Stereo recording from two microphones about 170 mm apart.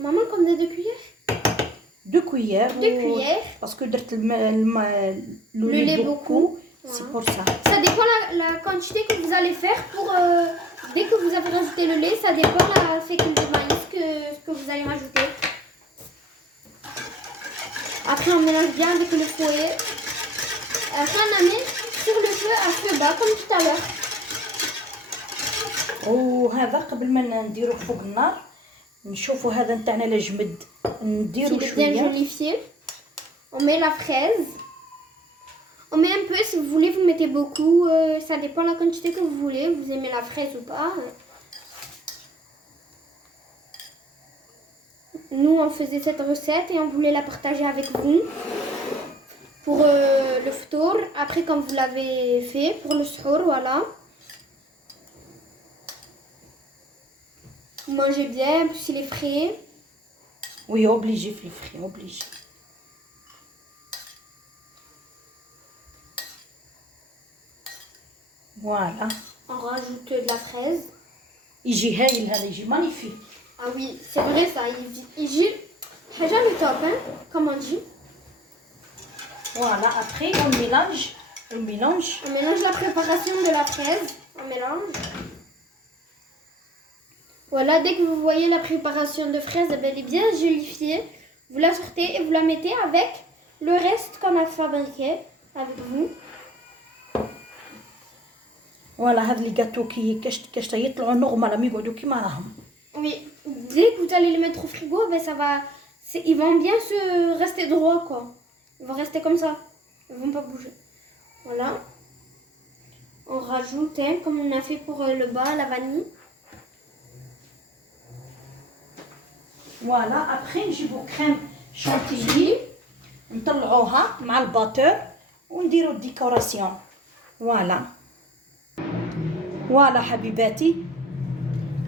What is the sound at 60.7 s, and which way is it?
Cutlery, 45° right (ahead or behind).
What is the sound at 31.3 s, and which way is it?
Speech, 35° right (ahead or behind).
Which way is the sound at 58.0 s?
25° right (ahead or behind).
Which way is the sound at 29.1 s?
35° right (ahead or behind).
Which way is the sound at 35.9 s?
20° right (ahead or behind).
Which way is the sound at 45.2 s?
30° right (ahead or behind).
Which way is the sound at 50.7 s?
30° right (ahead or behind).